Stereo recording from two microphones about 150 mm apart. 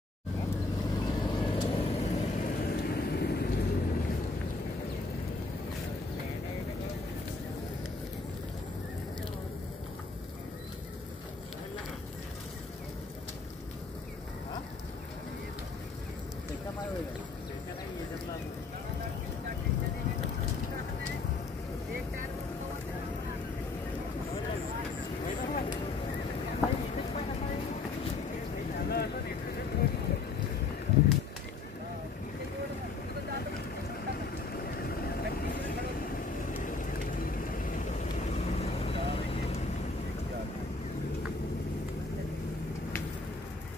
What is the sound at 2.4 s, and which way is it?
Vehicle, 70° left (ahead or behind).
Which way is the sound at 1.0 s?
30° left (ahead or behind).